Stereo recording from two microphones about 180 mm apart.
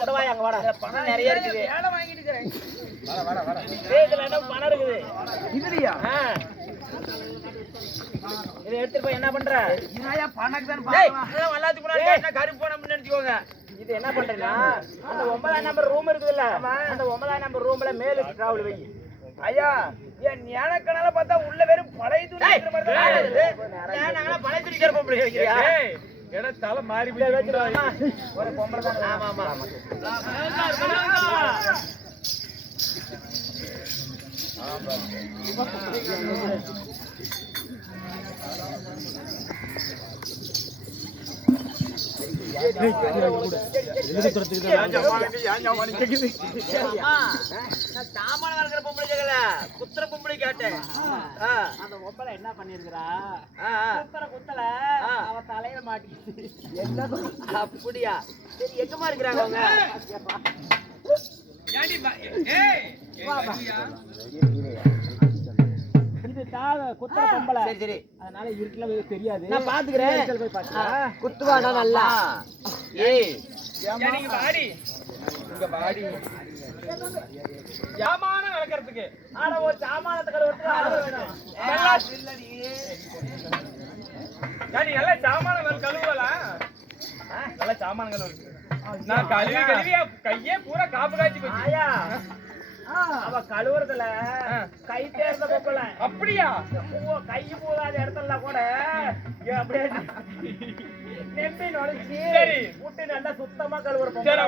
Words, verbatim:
அங்க வாடா பணம் நிறைய இருக்குது வேலை வாங்கிட்டு இருக்கேன் வாடா வாடா வாடா பேக்ல என்ன பணம் இருக்குது இதுலயா இத எடுத்து போய் என்ன பண்ற இனாயா பணக்கு தான் பாவா டேய் எல்லாத்துக்கு முன்னாடி என்ன கருப்பு பணம் நினைச்சுக்கோங்க இது என்ன பண்றேன்னா அந்த ஒன்பதாம் நம்பர் ரூம் இருக்குதுல்ல அந்த ஒன்பதாம் நம்பர் ரூம்ல மேல டிராவல் வை ஐயா ஏன் ஞானக்கனால பார்த்தா உள்ள வெறும் பழைய துணி இருக்கிற மாதிரி தான் இருக்குது நாங்கள பழைய துணி கருப்பு போடுறீங்க டேய் எட தல மாறி போய் வெச்சிரமா ஒரு பொம்பளை தான் ஆமா ஆமா சாமான இருக்கிற பொம்பளை கேட்கல குத்துற பொம்பளை கேட்டேன் அந்த பொம்பளை என்ன பண்ணிருக்கிறா குத்துற குத்தல அவ தலையில மாட்டிக்கிச்சு அப்படியா சரி எங்கமா இருக்கிறாங்க அவங்க இது தாவ குத்துற பொம்பளை சரி சரி அதனால இருட்டல தெரியாது நான் பாத்துக்கறேன் போய் பாத்து குத்துவாடா நல்லா ஏய் நீங்க வாடி இங்க வாடி சாமான வளர்க்கிறதுக்கு ஆனா ஒரு சாமானத்தை கழுவுறதுக்கு ஆளு வேணும் எல்லாம் இல்லடி யானி எல்லாம் சாமானங்கள் கழுவல எல்லாம் சாமானங்கள் இருக்கு நான் கழுவி கழுவி கையே பூரா காப்பு காய்ச்சி போச்சு ஆயா அவ கழுவுறதுல கை தேர்ந்த பொம்பளை அப்படியா கை போகாத இடத்துல கூட அப்படியே நெம்பி நுழைச்சி விட்டு நல்லா சுத்தமா கழுவுற பொம்பளை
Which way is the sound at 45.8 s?
35° left (ahead or behind).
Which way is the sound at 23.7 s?
15° right (ahead or behind).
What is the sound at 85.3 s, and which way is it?
Music, 10° right (ahead or behind).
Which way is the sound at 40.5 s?
5° left (ahead or behind).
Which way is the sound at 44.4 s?
5° left (ahead or behind).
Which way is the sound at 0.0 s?
5° right (ahead or behind).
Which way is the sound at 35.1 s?
70° left (ahead or behind).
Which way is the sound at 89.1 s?
Centre (ahead or behind).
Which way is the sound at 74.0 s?
55° right (ahead or behind).